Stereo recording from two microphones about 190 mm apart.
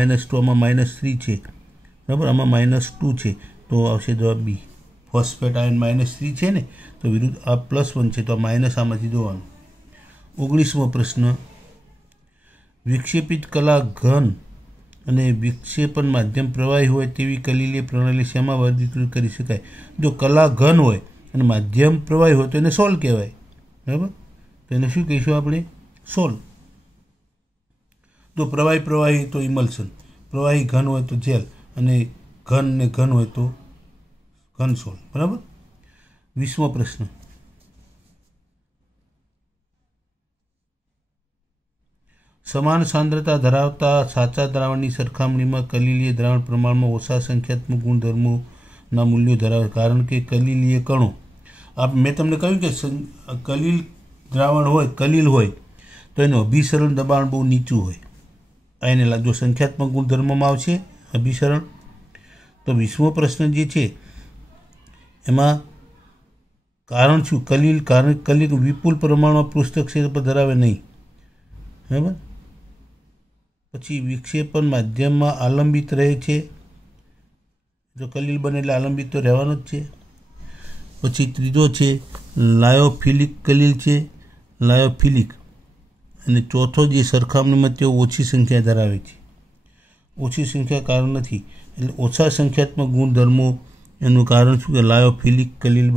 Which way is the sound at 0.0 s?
10° right (ahead or behind).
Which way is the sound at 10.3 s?
5° right (ahead or behind).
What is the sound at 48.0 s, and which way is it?
Speech, 5° right (ahead or behind).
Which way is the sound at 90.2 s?
10° right (ahead or behind).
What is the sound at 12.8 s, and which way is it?
Speech, 10° right (ahead or behind).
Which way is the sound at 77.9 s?
5° right (ahead or behind).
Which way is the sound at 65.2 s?
5° right (ahead or behind).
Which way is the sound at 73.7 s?
5° right (ahead or behind).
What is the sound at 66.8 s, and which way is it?
Speech, 5° right (ahead or behind).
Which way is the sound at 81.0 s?
25° right (ahead or behind).